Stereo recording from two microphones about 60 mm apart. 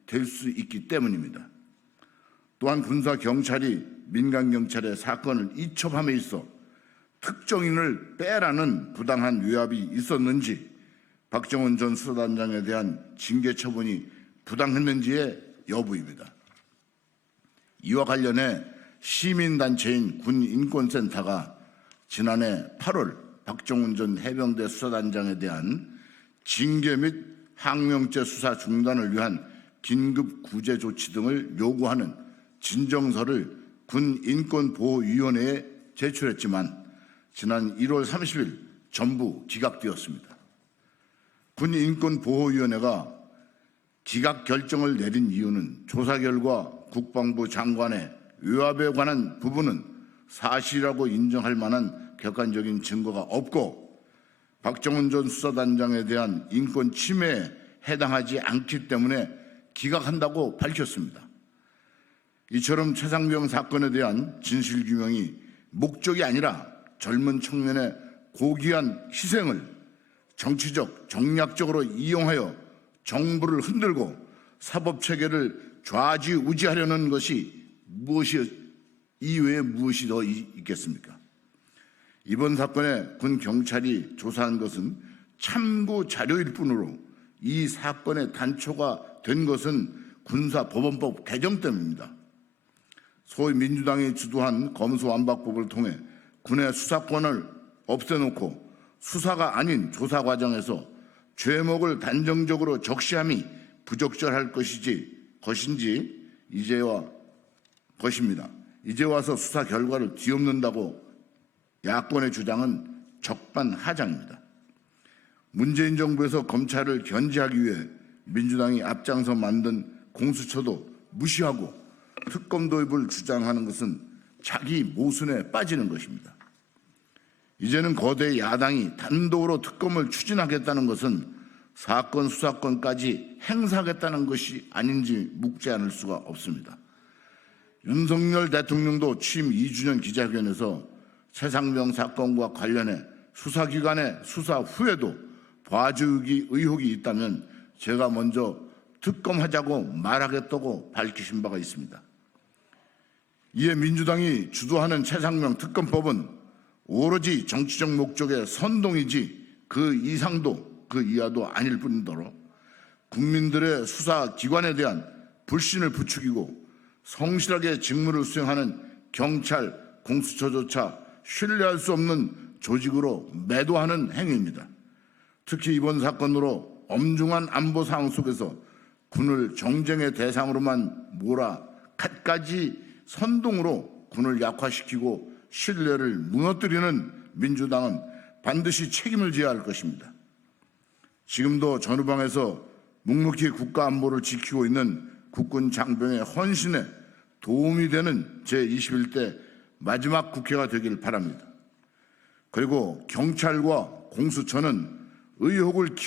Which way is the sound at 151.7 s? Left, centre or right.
Left.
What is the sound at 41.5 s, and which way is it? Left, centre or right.
A man's voice, left.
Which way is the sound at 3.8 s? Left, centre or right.
Left.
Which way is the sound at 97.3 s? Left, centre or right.
Left.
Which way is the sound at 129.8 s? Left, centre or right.
Left.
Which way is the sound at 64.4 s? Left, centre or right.
Left.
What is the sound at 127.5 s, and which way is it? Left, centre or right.
A man's voice, left.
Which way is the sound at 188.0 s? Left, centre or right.
Left.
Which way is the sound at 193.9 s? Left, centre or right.
Left.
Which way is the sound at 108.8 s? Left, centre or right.
Left.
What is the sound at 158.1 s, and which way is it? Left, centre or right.
A man's voice, left.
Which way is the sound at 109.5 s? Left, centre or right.
Left.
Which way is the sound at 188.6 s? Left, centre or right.
Left.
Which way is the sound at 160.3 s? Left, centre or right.
Left.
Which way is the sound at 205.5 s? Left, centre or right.
Left.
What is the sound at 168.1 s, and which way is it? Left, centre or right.
A man's voice, left.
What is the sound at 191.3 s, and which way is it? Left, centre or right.
A man's voice, left.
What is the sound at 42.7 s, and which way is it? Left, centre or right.
A man's voice, left.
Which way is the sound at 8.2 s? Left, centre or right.
Left.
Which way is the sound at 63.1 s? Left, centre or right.
Left.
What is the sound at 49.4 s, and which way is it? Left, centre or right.
A man's voice, left.